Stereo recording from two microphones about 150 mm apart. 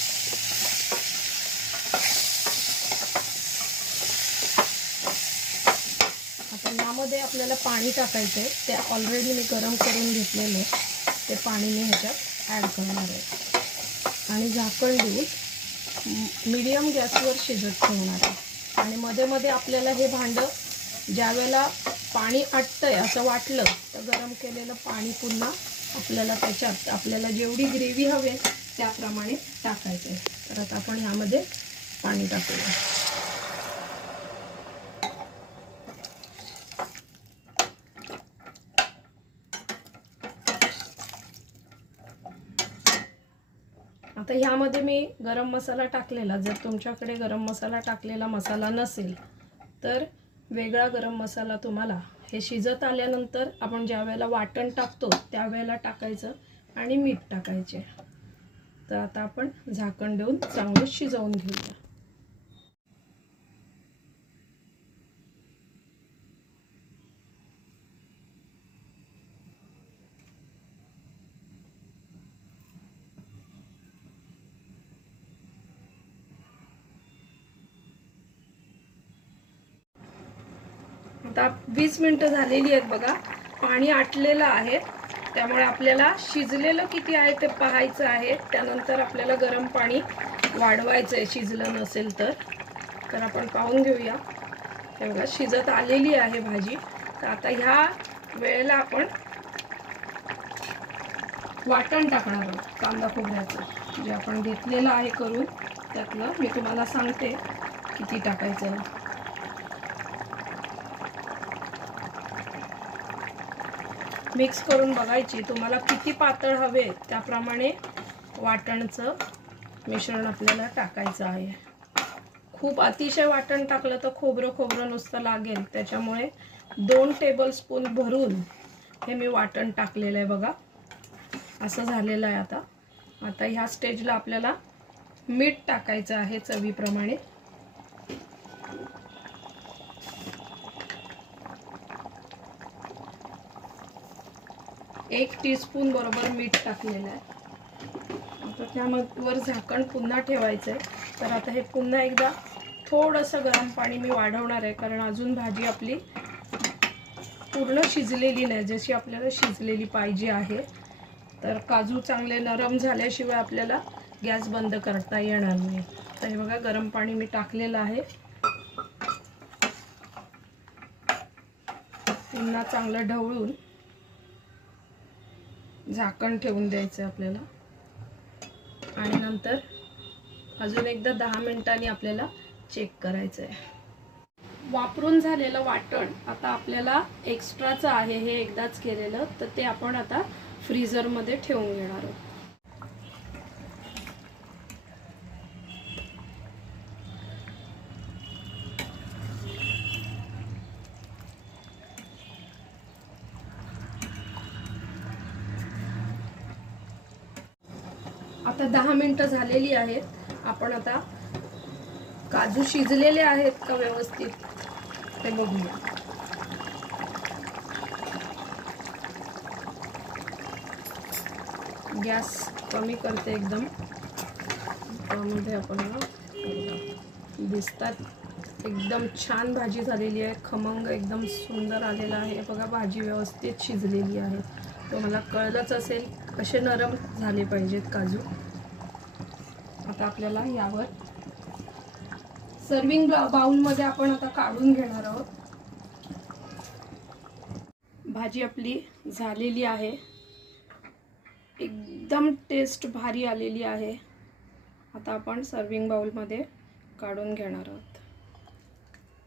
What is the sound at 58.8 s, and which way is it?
Speech, 60° right (ahead or behind).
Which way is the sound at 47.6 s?
50° right (ahead or behind).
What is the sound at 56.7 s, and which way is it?
Speech, 60° right (ahead or behind).